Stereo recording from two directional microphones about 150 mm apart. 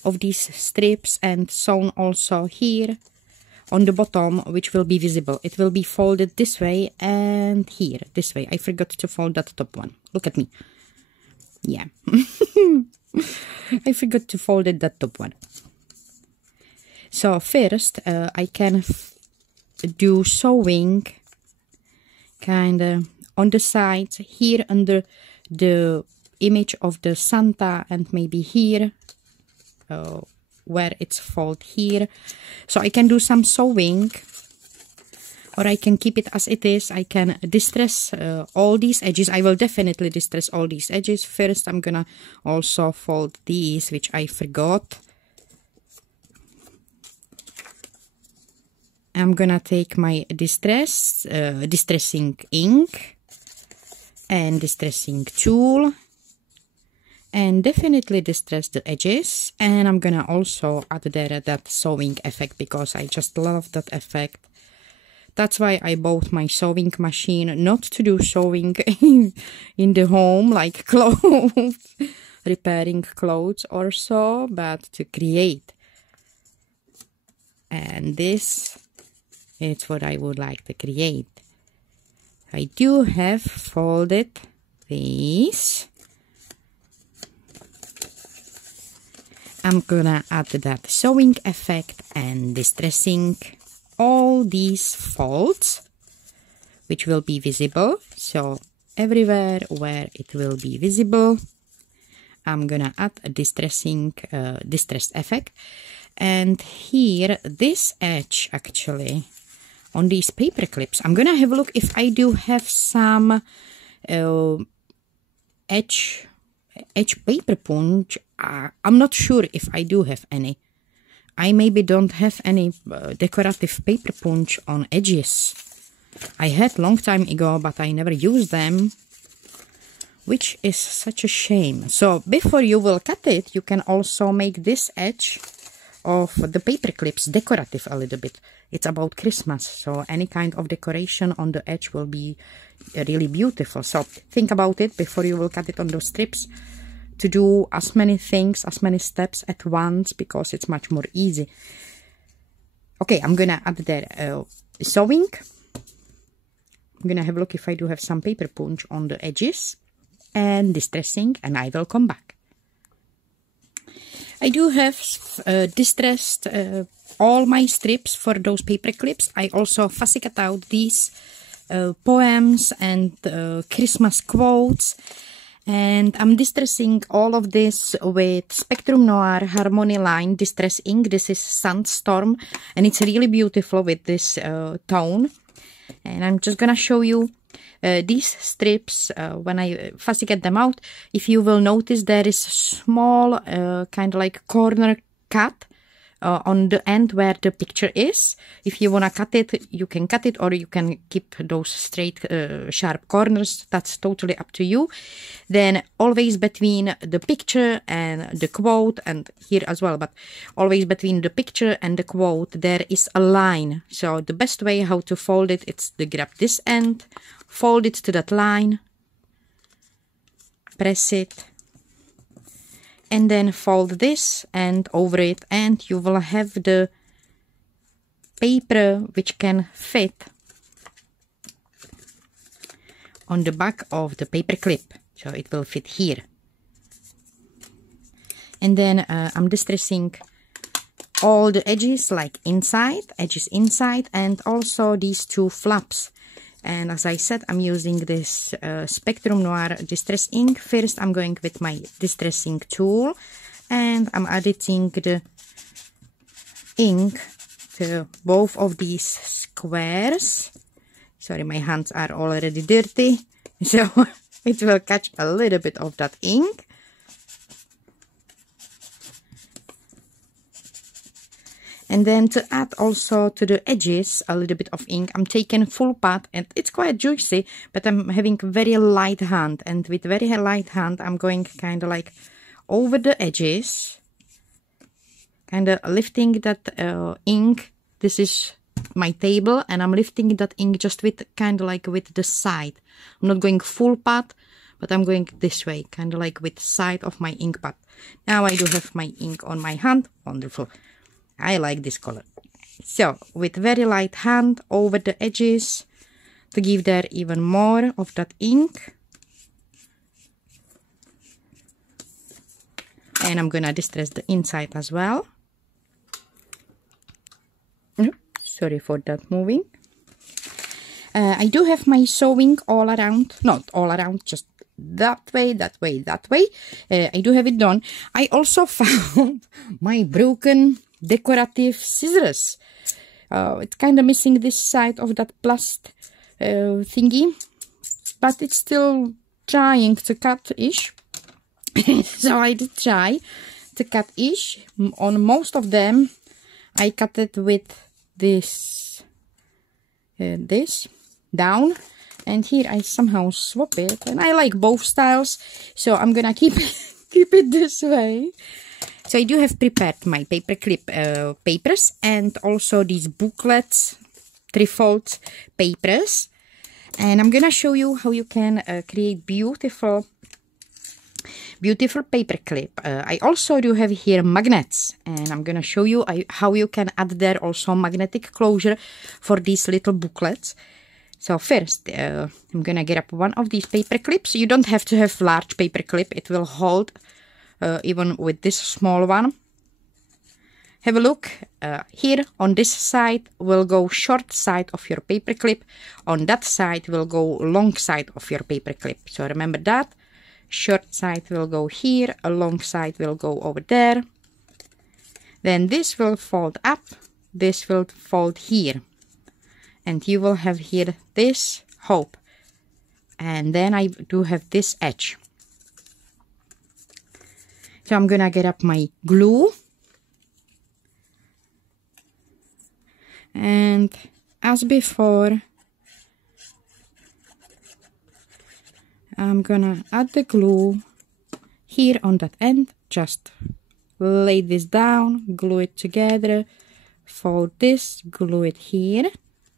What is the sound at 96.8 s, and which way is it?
Speech, 45° right (ahead or behind).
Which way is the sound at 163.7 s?
35° right (ahead or behind).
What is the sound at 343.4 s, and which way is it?
Speech, 25° right (ahead or behind).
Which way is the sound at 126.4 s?
45° right (ahead or behind).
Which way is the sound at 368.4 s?
Centre (ahead or behind).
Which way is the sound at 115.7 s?
40° right (ahead or behind).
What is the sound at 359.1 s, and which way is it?
Speech, 60° right (ahead or behind).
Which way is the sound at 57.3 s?
40° right (ahead or behind).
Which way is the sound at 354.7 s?
25° right (ahead or behind).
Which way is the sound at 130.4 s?
50° right (ahead or behind).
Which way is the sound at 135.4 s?
Centre (ahead or behind).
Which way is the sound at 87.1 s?
15° right (ahead or behind).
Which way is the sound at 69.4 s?
40° right (ahead or behind).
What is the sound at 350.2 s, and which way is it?
Speech, 30° right (ahead or behind).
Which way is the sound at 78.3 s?
Centre (ahead or behind).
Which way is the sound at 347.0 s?
30° right (ahead or behind).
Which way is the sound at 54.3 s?
45° right (ahead or behind).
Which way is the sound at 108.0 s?
45° right (ahead or behind).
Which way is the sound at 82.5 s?
45° right (ahead or behind).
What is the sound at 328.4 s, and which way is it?
Speech, 55° right (ahead or behind).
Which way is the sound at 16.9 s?
50° right (ahead or behind).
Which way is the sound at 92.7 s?
50° right (ahead or behind).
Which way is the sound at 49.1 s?
50° right (ahead or behind).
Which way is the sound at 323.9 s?
25° right (ahead or behind).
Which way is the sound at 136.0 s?
25° right (ahead or behind).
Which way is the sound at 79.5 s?
40° right (ahead or behind).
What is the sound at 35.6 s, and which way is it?
Speech, 45° right (ahead or behind).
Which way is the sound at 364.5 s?
85° right.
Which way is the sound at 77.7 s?
45° right (ahead or behind).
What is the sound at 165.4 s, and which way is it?
Speech, 45° right (ahead or behind).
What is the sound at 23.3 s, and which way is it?
Speech, 45° right (ahead or behind).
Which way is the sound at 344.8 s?
40° right (ahead or behind).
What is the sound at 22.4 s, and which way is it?
Speech, 45° right (ahead or behind).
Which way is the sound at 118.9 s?
60° right (ahead or behind).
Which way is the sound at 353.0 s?
40° right (ahead or behind).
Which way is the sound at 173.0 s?
35° right (ahead or behind).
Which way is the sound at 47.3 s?
10° right (ahead or behind).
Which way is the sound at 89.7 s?
55° right (ahead or behind).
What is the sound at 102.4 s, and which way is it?
Speech, 45° right (ahead or behind).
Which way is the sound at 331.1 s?
40° right (ahead or behind).